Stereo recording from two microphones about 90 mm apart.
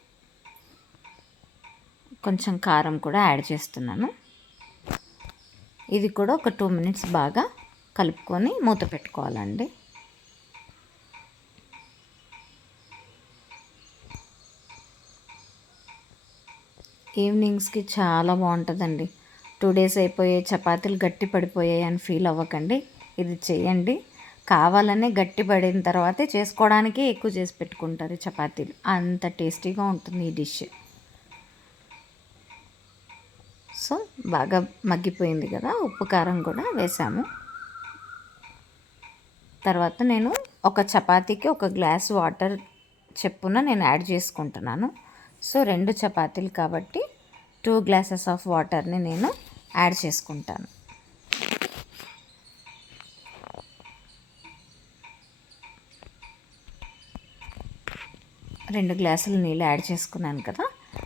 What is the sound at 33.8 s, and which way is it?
Speech, 15° left (ahead or behind).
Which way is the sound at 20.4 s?
20° left (ahead or behind).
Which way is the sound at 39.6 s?
20° left (ahead or behind).